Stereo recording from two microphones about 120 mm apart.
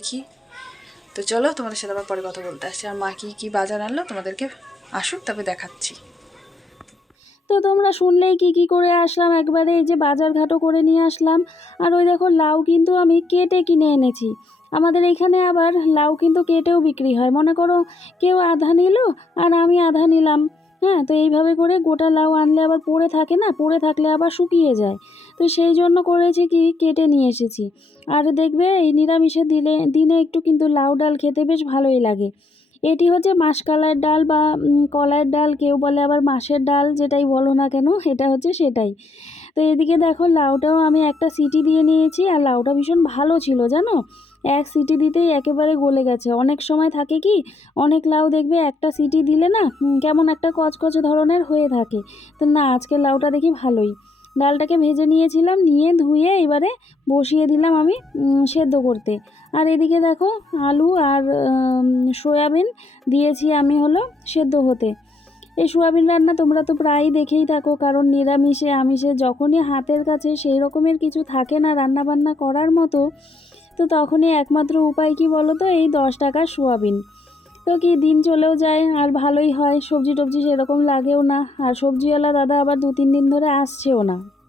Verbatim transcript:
দেখি। তো চলো তোমাদের সাথে আবার পরে কথা বলতে আসছি। আর মা কি কি বাজার আনলো তোমাদেরকে আসুক তবে দেখাচ্ছি। তো তোমরা শুনলেই কি কি করে আসলাম, একবারে এই যে বাজার ঘাটও করে নিয়ে আসলাম। আর ওই দেখো লাউ কিন্তু আমি কেটে কিনে এনেছি। আমাদের এখানে আবার লাউ কিন্তু কেটেও বিক্রি হয়, মনে করো কেউ আধা নিল আর আমি আধা নিলাম। হ্যাঁ, তো এইভাবে করে গোটা লাউ আনলে আবার পড়ে থাকে না, পড়ে থাকলে আবার শুকিয়ে যায়। তো সেই জন্য করেছি কি কেটে নিয়ে এসেছি। আর দেখবে এই নিরামিষের দিলে দিনে একটু কিন্তু লাউ ডাল খেতে বেশ ভালোই লাগে। এটি হচ্ছে মাসকলাইয়ের ডাল বা কলাইয়ের ডাল, কেউ বলে আবার মাছের ডাল, যেটাই বলো না কেন এটা হচ্ছে সেটাই। তো এদিকে দেখো লাউটাও আমি একটা সিটি দিয়ে নিয়েছি। আর লাউটা ভীষণ ভালো ছিল জানো, এক সিটি দিতেই একেবারে গলে গেছে। অনেক সময় থাকে কি অনেক লাউ দেখবে একটা সিটি দিলে না কেমন একটা কচকচে ধরনের হয়ে থাকে। তো না, আজকে লাউটা দেখি ভালোই। ডালটাকে ভেজে নিয়েছিলাম, নিয়ে ধুয়ে এবারে বসিয়ে দিলাম আমি সেদ্ধ করতে। আর এদিকে দেখো আলু আর সয়াবিন দিয়েছি আমি হলো সেদ্ধ হতে। এই সোয়াবিন রান্না তোমরা তো প্রায়ই দেখেই থাকো, কারণ নিরামিষে আমিষে যখনই হাতের কাছে সেই রকমের কিছু থাকে না রান্না বান্না করার মতো, তো তখনই একমাত্র উপায় কি বলো তো, এই দশ টাকার সোয়াবিন। তো কি দিন চলেও যায় আর ভালোই হয়, সবজি টবজি সেরকম লাগেও না। আর সবজিওয়ালা দাদা আবার দু তিন দিন ধরে আসছেও না।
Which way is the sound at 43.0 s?
60° left (ahead or behind).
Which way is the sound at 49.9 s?
65° left (ahead or behind).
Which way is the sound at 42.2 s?
60° left (ahead or behind).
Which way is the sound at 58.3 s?
65° left (ahead or behind).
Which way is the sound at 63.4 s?
65° left (ahead or behind).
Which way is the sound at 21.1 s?
60° left (ahead or behind).